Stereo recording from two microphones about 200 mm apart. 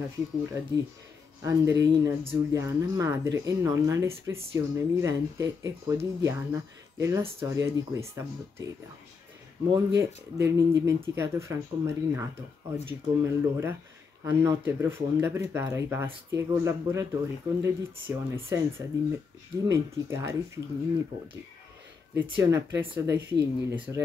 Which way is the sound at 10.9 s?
15° right (ahead or behind).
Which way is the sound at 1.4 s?
15° right (ahead or behind).